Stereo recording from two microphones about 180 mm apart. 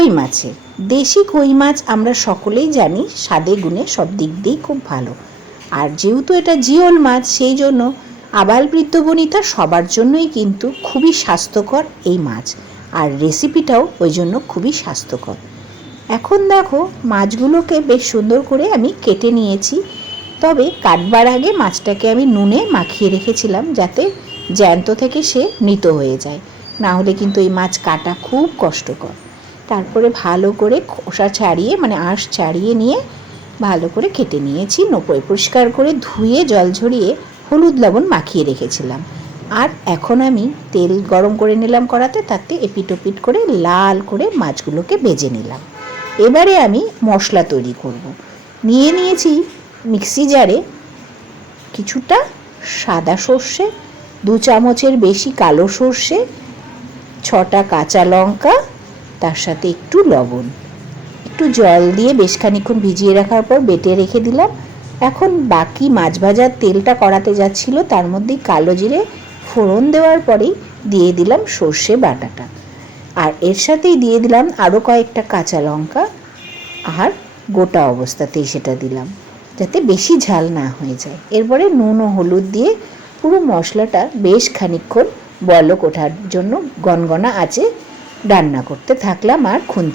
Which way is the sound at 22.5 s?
25° right (ahead or behind).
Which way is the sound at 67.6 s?
20° right (ahead or behind).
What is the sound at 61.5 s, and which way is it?
A woman's voice, 20° right (ahead or behind).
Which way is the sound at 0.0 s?
25° right (ahead or behind).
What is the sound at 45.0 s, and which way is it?
Speech, 20° right (ahead or behind).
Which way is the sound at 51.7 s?
20° right (ahead or behind).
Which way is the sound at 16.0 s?
25° right (ahead or behind).